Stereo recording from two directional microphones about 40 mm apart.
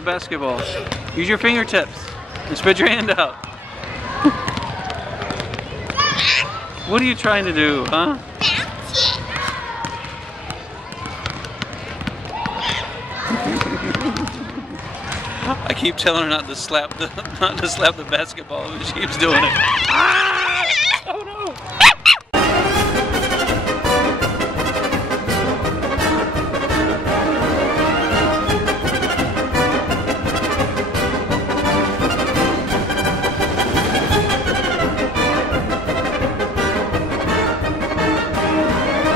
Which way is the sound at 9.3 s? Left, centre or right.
Right.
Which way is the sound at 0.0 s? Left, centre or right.
Centre.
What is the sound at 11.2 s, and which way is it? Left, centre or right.
Basketball bounce, centre.